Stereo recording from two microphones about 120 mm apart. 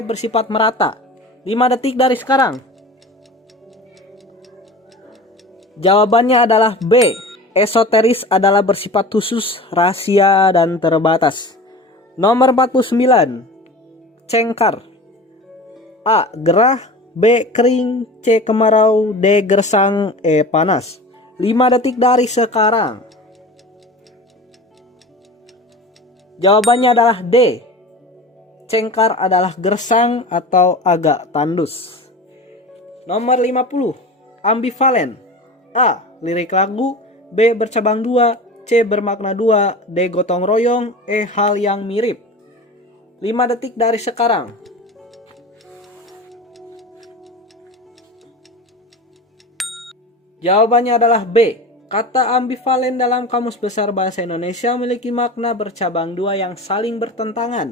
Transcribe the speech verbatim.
bersifat merata. lima detik dari sekarang. Jawabannya adalah B. Esoteris adalah bersifat khusus, rahasia, dan terbatas. Nomor empat puluh sembilan. Cengkar. A. Gerah. B. Kering. C. Kemarau. D. Gersang. E. Panas. lima detik dari sekarang. Jawabannya adalah D. Cengkar adalah gersang atau agak tandus. Nomor lima puluh. Ambivalen. A. Lirik lagu. B. Bercabang dua. C. Bermakna dua. D. Gotong royong. E. Hal yang mirip. lima detik dari sekarang. Jawabannya adalah B. Kata ambivalen dalam Kamus Besar Bahasa Indonesia memiliki makna bercabang dua yang saling bertentangan.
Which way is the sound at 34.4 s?
65° left (ahead or behind).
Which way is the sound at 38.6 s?
70° left (ahead or behind).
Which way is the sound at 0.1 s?
65° left (ahead or behind).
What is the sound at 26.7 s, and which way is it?
Speech, 50° left (ahead or behind).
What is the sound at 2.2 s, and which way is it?
Speech, 30° left (ahead or behind).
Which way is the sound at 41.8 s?
55° left (ahead or behind).